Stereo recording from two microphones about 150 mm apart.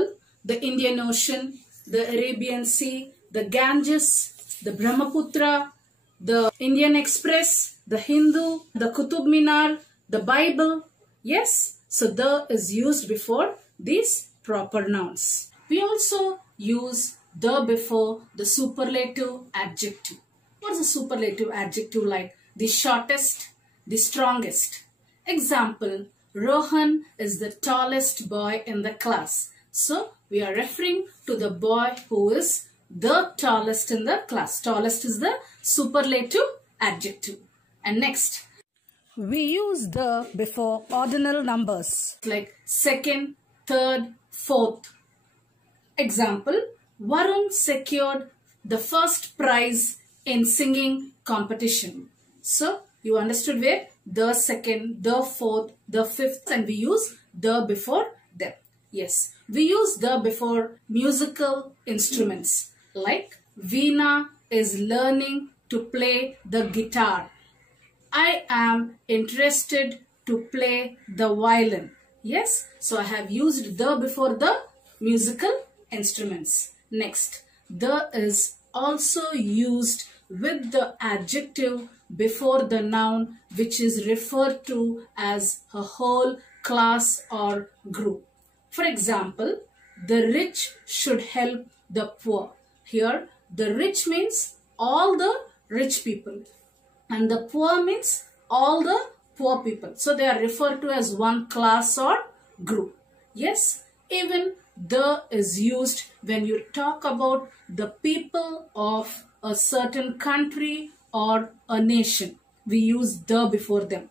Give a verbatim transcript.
the Indian Ocean, the Arabian Sea, the Ganges, the Brahmaputra, the Indian Express, the Hindu, the Qutub Minar, the Bible. Yes, so the is used before these proper nouns. We also use the before the superlative adjective. What is a superlative adjective like? The shortest, the strongest. Example, Rohan is the tallest boy in the class. So, we are referring to the boy who is the tallest in the class. Tallest is the superlative adjective. And next, we use the before ordinal numbers like second, third, fourth. Example, Varun secured the first prize in singing competition. So, you understood where the second, the fourth, the fifth, and we use the before them. Yes, we use the before musical instruments like Veena is learning to play the guitar. I am interested to play the violin. Yes, so I have used the before the musical instruments. Next, the is also used with the adjective before the noun which is referred to as a whole class or group. For example, the rich should help the poor. Here, the rich means all the rich people and the poor means all the poor people. So, they are referred to as one class or group. Yes, even the is used when you talk about the people of a certain country or a nation. We use the before them.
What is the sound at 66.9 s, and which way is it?
Speech, 5° right (ahead or behind).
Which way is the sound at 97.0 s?
5° right (ahead or behind).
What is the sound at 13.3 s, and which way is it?
A woman's voice, 10° right (ahead or behind).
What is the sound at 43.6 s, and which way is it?
A woman's voice, centre (ahead or behind).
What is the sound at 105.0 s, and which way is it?
Speech, centre (ahead or behind).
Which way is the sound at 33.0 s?
Centre (ahead or behind).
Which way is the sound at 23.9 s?
5° right (ahead or behind).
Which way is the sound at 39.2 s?
20° left (ahead or behind).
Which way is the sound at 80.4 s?
Centre (ahead or behind).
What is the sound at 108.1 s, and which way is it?
Female singing, 5° right (ahead or behind).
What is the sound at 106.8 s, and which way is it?
Speech, centre (ahead or behind).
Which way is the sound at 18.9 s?
5° right (ahead or behind).